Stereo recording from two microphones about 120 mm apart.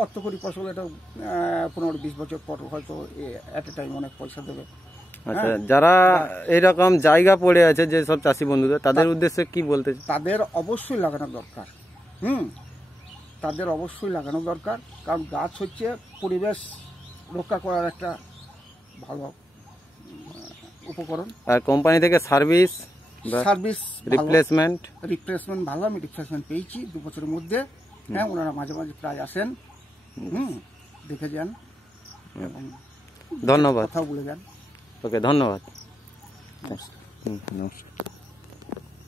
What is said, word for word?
অর্থকরী ফসল, এটা পনেরো বিশ বছর পর হয়তো এট এ টাইম অনেক পয়সা দেবে। আচ্ছা, যারা এরকম জায়গা পড়ে আছে যে সব চাষি বন্ধুদের, তাদের উদ্দেশ্যে কি বলতে? তাদের অবশ্যই লাগানো দরকার। হুম তাদের অবশ্যই লাগানো দরকার, কারণ গাছ হচ্ছে পরিবেশ রক্ষা করার একটা ভালো উপকরণ। আর কোম্পানি থেকে সার্ভিস সার্ভিস রিপ্লেসমেন্ট রিপ্লেসমেন্ট ভালো, আমি রিপ্লেসমেন্ট পেয়েছি দু বছরের মধ্যে। হ্যাঁ, ওনারা মাঝে মাঝে প্রায় আসেন, হুম দেখে যান এবং ধন্যবাদ কথা বলে যান। ওকে, ধন্যবাদ। নমস্কার। নমস্কার।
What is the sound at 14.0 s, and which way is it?
Speech, 5° left (ahead or behind).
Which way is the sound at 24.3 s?
25° left (ahead or behind).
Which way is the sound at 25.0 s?
10° left (ahead or behind).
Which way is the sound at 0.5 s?
10° left (ahead or behind).